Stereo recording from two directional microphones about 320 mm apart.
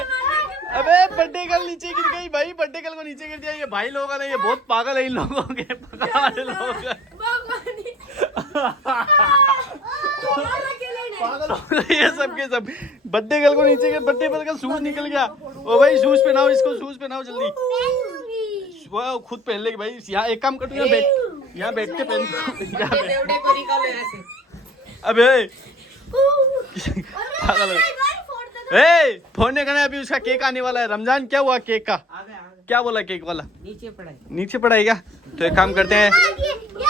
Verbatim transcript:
अबे birthday girl नीचे गिर गई भाई, बर्थडे गर्ल को नीचे गिर दिया। ये भाई लोग ने, ये बहुत पागल है इन लोगों के, पागल लोग पागल हो गए ये सब के सब। बर्थडे गर्ल को नीचे, बर्थडे गर्ल का शूज निकल गया। ओ भाई शूज पहनाओ इसको, शूज पहनाओ जल्दी। वो खुद पहन लेगी भाई। यहाँ एक काम करते हैं, बैठ यहाँ बैठ के पहन। अबे पागल ए फोन नहीं करना, अभी उसका केक आने वाला है। रमजान क्या हुआ केक का? क्या बोला केक वाला? नीचे पड़ा है। नीचे पड़ा है क्या? तो एक काम करते हैं,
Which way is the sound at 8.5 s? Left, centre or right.
Centre.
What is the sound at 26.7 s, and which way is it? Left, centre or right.
A man's voice, centre.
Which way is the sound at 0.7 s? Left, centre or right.
Centre.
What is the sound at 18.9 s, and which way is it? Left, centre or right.
A man's voice, centre.